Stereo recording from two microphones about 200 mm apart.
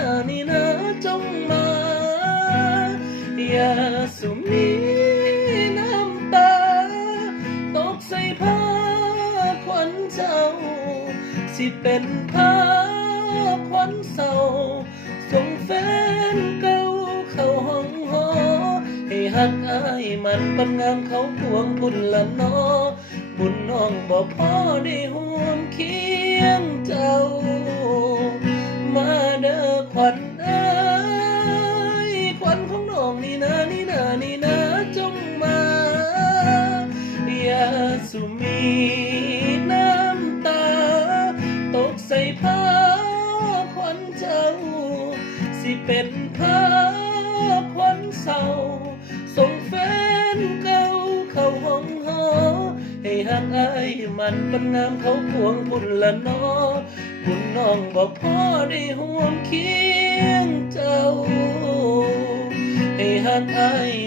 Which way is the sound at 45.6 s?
45° left (ahead or behind).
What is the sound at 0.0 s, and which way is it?
Music, 50° left (ahead or behind).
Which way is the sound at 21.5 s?
45° left (ahead or behind).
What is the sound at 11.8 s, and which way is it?
Music, 45° left (ahead or behind).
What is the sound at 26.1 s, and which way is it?
Music, 45° left (ahead or behind).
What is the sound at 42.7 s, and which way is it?
Music, 45° left (ahead or behind).